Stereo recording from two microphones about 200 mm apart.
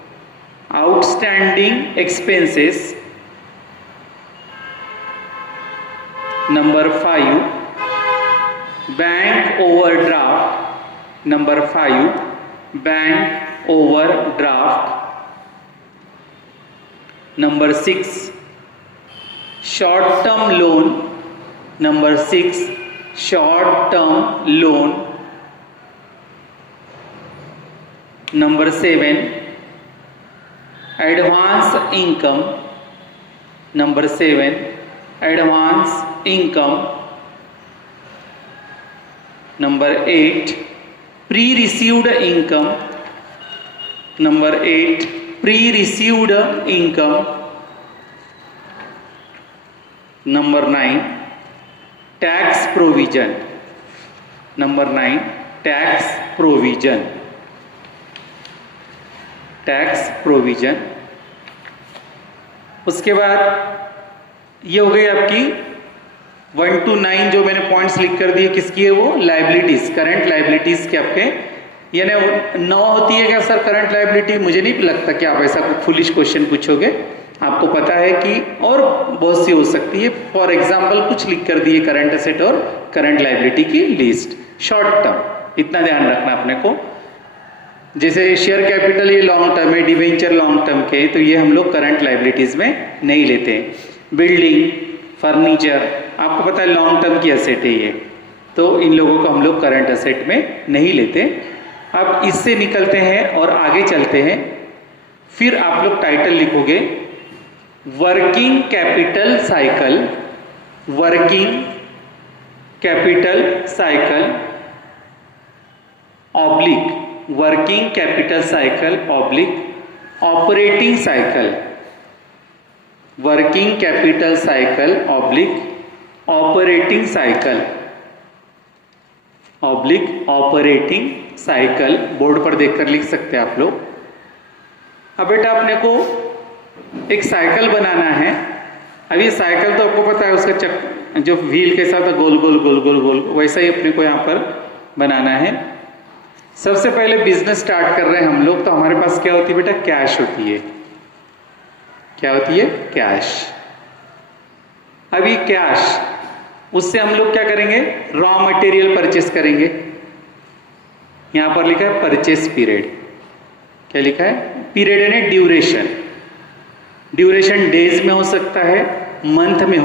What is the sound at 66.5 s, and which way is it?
A man's voice, 55° left (ahead or behind).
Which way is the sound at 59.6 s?
55° left (ahead or behind).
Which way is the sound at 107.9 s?
55° left (ahead or behind).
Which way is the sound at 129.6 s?
55° left (ahead or behind).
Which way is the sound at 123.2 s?
55° left (ahead or behind).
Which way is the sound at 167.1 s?
55° left (ahead or behind).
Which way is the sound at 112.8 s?
55° left (ahead or behind).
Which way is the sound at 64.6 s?
55° left (ahead or behind).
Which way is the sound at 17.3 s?
55° left (ahead or behind).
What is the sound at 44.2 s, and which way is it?
Speech, 55° left (ahead or behind).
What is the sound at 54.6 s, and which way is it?
Speech, 55° left (ahead or behind).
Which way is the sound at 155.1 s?
55° left (ahead or behind).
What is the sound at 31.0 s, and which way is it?
A man's voice, 55° left (ahead or behind).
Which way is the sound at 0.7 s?
55° left (ahead or behind).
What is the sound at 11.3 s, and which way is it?
A man's voice, 55° left (ahead or behind).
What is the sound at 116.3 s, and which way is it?
Speech, 55° left (ahead or behind).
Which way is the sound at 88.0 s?
55° left (ahead or behind).